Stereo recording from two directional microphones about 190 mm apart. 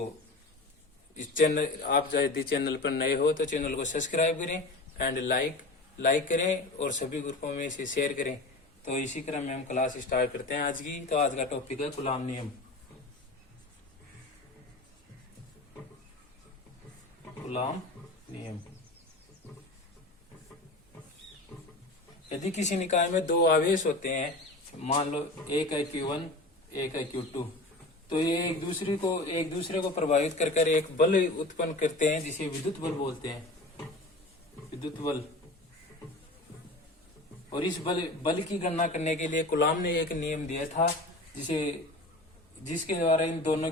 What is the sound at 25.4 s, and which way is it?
A man's voice, 20° left (ahead or behind).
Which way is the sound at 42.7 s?
40° left (ahead or behind).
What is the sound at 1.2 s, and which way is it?
Speech, 45° left (ahead or behind).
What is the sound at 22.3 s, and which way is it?
A man's voice, 40° left (ahead or behind).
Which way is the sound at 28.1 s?
25° left (ahead or behind).